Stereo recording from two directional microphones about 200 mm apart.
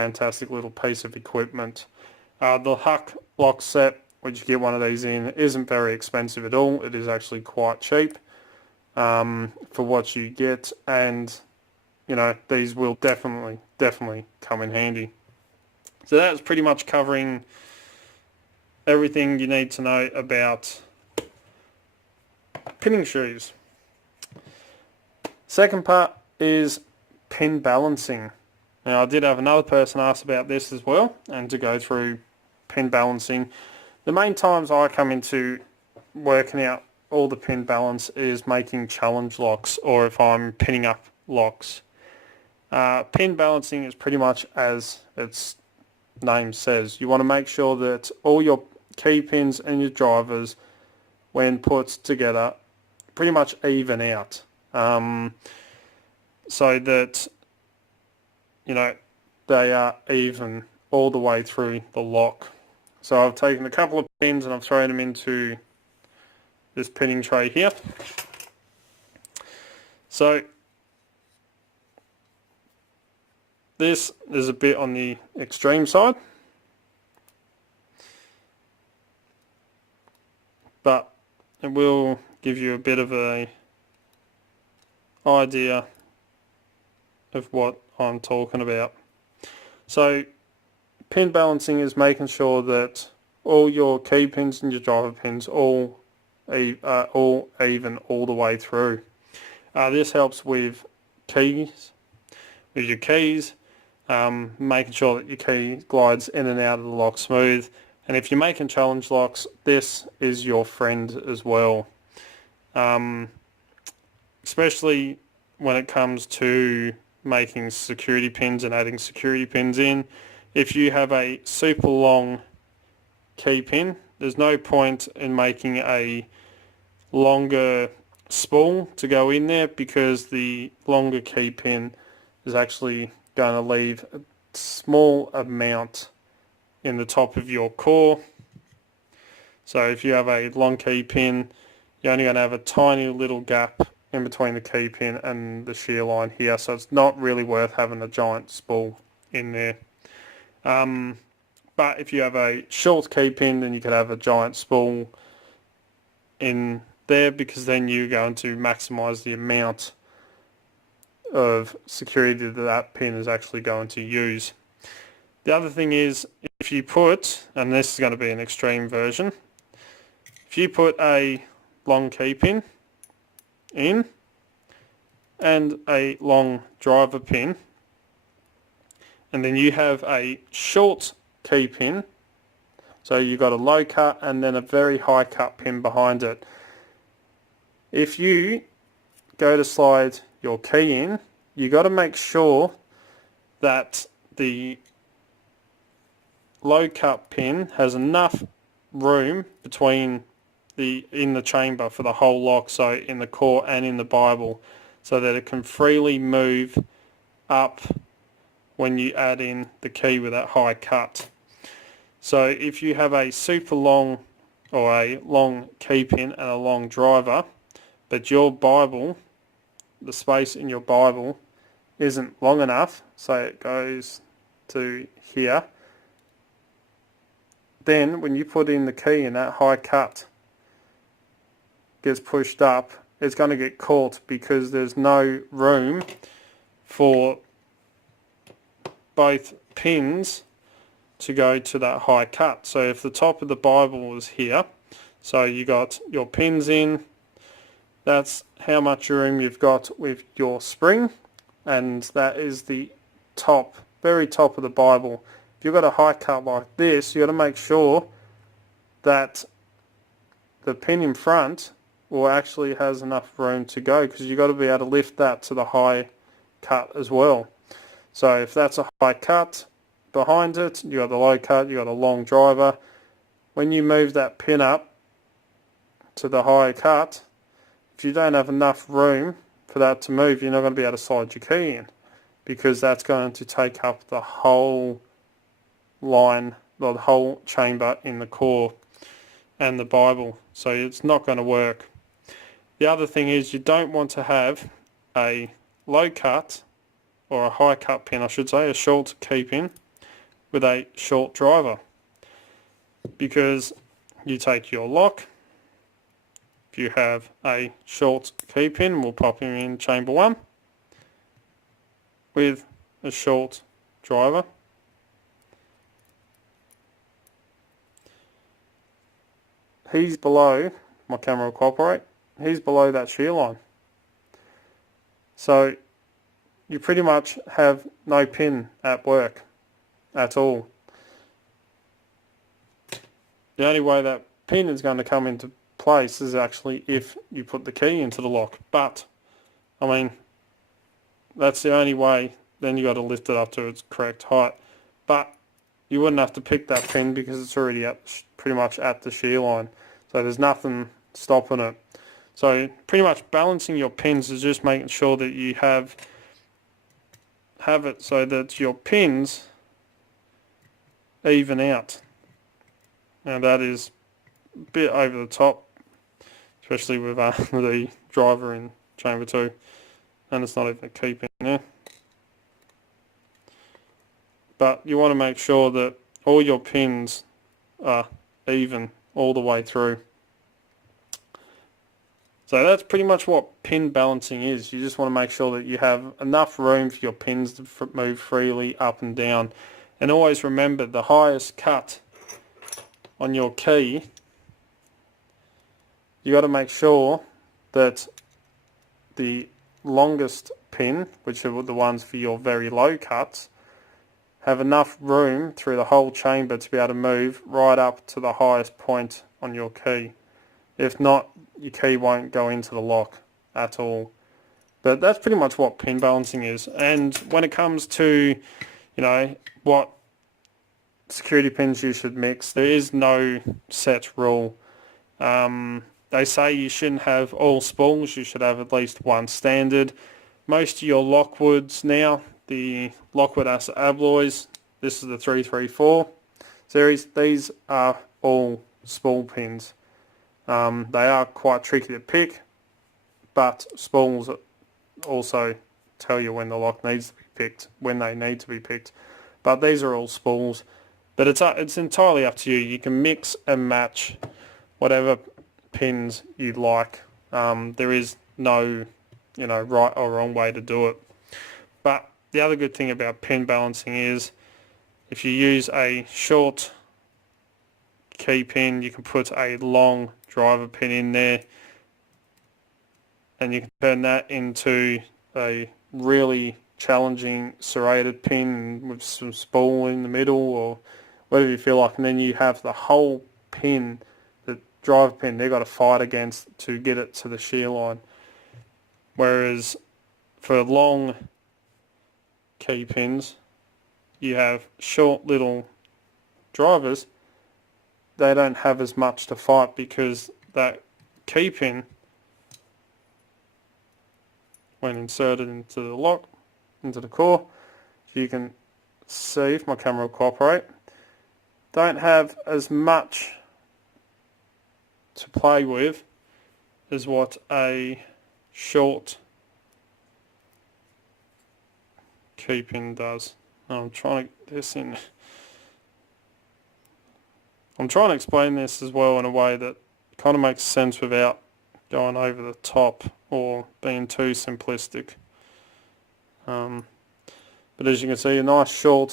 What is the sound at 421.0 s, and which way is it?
Speech, 15° right (ahead or behind).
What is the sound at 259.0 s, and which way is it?
Speech, 20° right (ahead or behind).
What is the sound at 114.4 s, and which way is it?
Speech, 40° right (ahead or behind).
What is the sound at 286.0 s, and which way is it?
Speech, 20° right (ahead or behind).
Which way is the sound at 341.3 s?
30° right (ahead or behind).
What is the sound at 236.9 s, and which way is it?
Speech, 50° right (ahead or behind).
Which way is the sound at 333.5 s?
30° right (ahead or behind).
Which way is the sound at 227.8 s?
15° right (ahead or behind).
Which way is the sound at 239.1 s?
35° right (ahead or behind).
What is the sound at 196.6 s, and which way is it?
Speech, 30° right (ahead or behind).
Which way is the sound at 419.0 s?
40° right (ahead or behind).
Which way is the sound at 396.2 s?
20° right (ahead or behind).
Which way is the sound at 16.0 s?
50° right (ahead or behind).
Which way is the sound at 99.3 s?
35° right (ahead or behind).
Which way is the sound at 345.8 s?
30° right (ahead or behind).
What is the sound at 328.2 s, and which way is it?
Speech, 15° right (ahead or behind).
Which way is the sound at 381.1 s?
25° right (ahead or behind).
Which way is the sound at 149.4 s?
50° right (ahead or behind).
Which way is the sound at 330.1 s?
15° right (ahead or behind).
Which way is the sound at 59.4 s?
25° right (ahead or behind).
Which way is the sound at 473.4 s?
50° right (ahead or behind).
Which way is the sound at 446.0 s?
20° right (ahead or behind).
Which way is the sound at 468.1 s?
45° right (ahead or behind).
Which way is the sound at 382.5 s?
35° right (ahead or behind).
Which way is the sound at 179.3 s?
35° right (ahead or behind).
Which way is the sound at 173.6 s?
35° right (ahead or behind).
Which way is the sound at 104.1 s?
30° right (ahead or behind).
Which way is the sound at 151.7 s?
40° right (ahead or behind).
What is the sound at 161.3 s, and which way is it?
Speech, 20° right (ahead or behind).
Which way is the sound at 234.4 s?
15° right (ahead or behind).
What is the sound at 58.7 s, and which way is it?
Speech, 40° right (ahead or behind).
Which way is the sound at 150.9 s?
50° right (ahead or behind).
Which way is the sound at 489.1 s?
50° right (ahead or behind).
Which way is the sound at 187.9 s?
20° right (ahead or behind).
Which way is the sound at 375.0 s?
35° right (ahead or behind).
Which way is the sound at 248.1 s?
30° right (ahead or behind).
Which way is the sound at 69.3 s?
45° right (ahead or behind).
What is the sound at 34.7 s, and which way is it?
Speech, 5° right (ahead or behind).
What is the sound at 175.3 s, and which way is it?
Speech, 50° right (ahead or behind).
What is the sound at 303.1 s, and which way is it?
Speech, 35° right (ahead or behind).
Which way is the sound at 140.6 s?
30° right (ahead or behind).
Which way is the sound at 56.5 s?
50° right (ahead or behind).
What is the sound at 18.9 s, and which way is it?
Speech, 50° right (ahead or behind).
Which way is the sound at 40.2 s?
55° right (ahead or behind).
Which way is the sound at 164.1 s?
40° right (ahead or behind).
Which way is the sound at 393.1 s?
30° right (ahead or behind).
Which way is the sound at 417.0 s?
55° right (ahead or behind).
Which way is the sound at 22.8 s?
45° right (ahead or behind).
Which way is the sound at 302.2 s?
35° right (ahead or behind).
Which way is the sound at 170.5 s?
50° right (ahead or behind).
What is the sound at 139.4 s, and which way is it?
Speech, 35° right (ahead or behind).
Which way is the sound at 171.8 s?
35° right (ahead or behind).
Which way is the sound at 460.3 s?
50° right (ahead or behind).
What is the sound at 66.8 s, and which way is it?
Speech, 15° right (ahead or behind).